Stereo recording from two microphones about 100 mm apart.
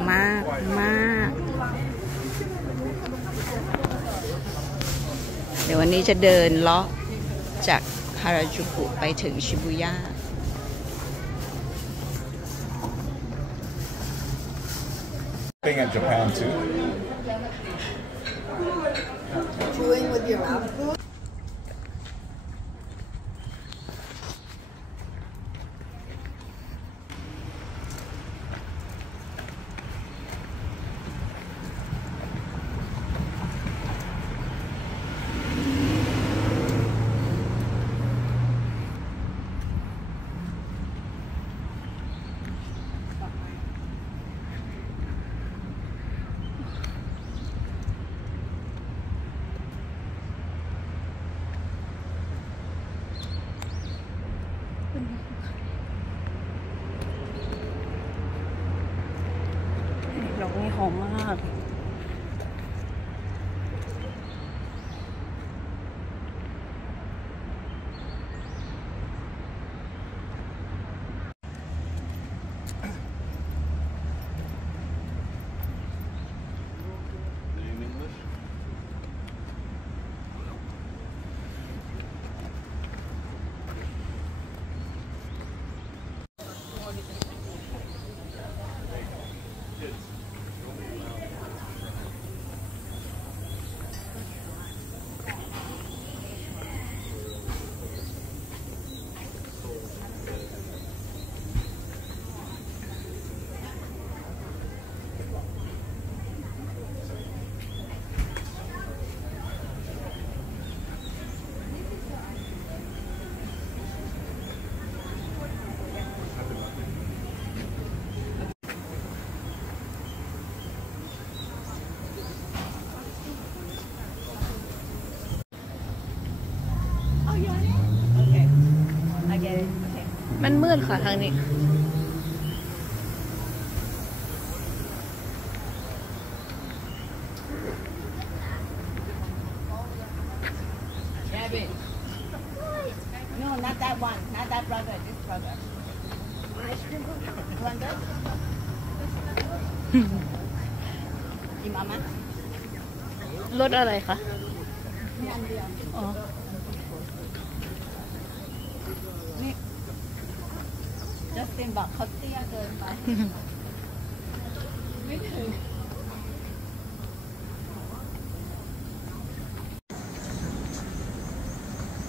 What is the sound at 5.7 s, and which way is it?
Speech, 5° right (ahead or behind).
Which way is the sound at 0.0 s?
25° right (ahead or behind).